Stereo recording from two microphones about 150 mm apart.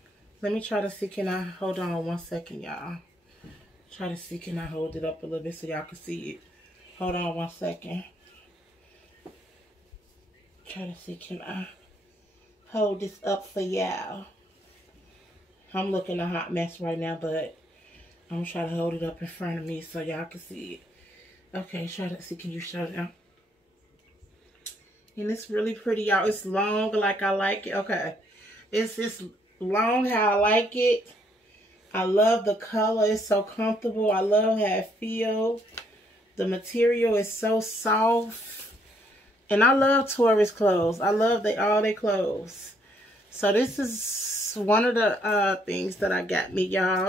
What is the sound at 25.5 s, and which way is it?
Speech, 10° left (ahead or behind).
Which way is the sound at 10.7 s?
10° left (ahead or behind).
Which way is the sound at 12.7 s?
20° left (ahead or behind).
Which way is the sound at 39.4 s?
10° left (ahead or behind).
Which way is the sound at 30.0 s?
10° left (ahead or behind).